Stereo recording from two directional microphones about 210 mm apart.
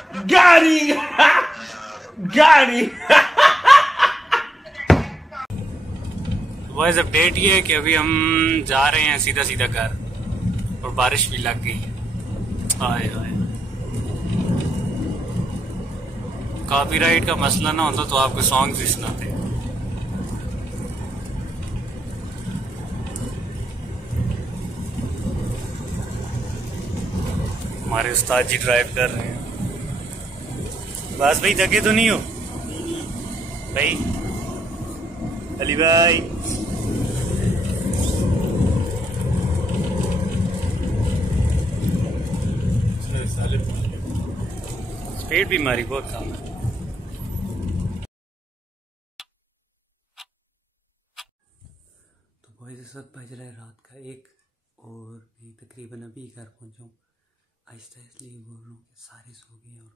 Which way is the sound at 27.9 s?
Centre (ahead or behind).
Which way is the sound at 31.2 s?
Centre (ahead or behind).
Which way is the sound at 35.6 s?
15° right (ahead or behind).